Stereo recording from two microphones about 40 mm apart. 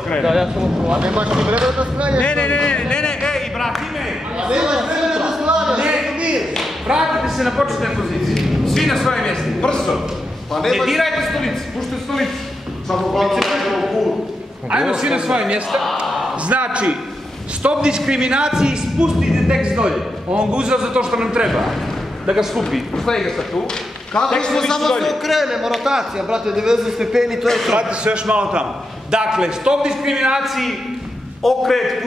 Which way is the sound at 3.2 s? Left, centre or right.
Centre.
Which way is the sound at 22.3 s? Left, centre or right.
Centre.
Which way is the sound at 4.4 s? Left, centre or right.
Right.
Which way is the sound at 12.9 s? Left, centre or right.
Centre.